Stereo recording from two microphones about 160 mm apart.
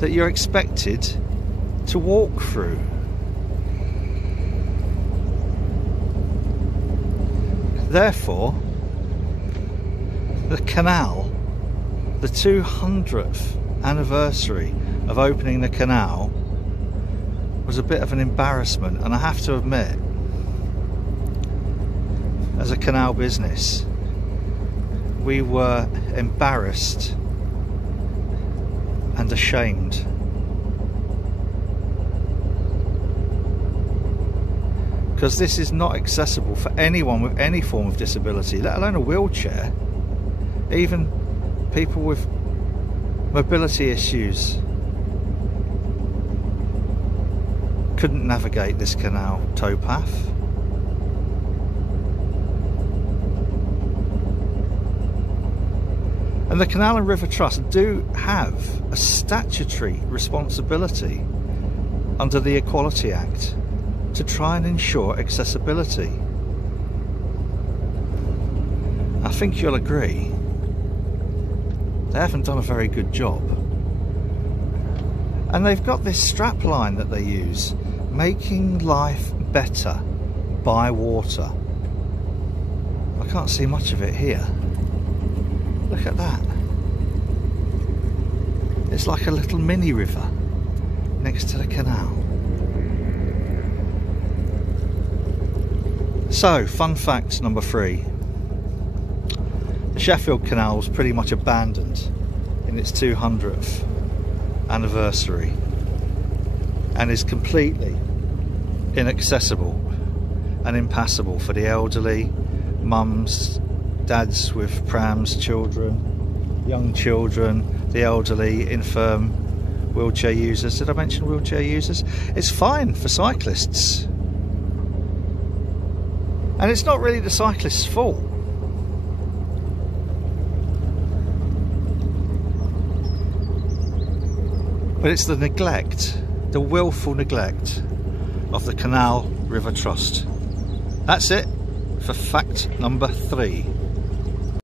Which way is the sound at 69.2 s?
5° left (ahead or behind).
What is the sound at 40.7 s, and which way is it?
Speech, 10° left (ahead or behind).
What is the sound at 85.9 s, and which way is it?
Speech, 10° left (ahead or behind).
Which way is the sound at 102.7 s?
20° left (ahead or behind).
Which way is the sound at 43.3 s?
15° left (ahead or behind).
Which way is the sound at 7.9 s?
5° left (ahead or behind).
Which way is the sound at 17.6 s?
5° left (ahead or behind).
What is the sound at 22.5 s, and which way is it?
Speech, 5° left (ahead or behind).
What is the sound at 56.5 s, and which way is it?
Speech, 10° left (ahead or behind).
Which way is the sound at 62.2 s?
10° left (ahead or behind).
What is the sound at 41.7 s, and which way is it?
Speech, 15° left (ahead or behind).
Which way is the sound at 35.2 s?
5° left (ahead or behind).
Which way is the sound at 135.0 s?
Centre (ahead or behind).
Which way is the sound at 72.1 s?
10° left (ahead or behind).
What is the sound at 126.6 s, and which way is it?
Speech, centre (ahead or behind).